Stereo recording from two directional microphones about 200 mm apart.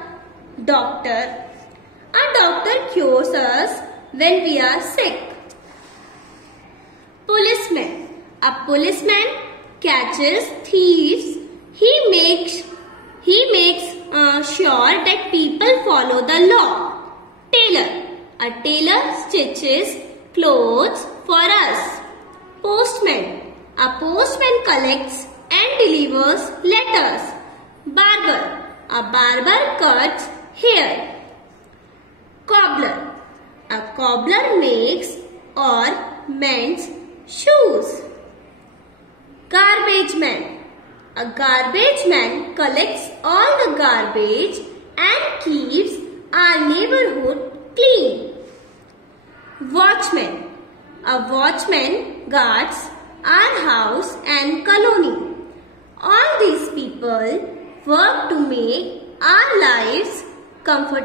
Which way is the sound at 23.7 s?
55° right (ahead or behind).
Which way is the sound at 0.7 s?
55° right (ahead or behind).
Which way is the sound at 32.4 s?
55° right (ahead or behind).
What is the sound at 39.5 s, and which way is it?
A woman's voice, 60° right (ahead or behind).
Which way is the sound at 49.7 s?
55° right (ahead or behind).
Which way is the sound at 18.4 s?
55° right (ahead or behind).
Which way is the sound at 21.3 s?
55° right (ahead or behind).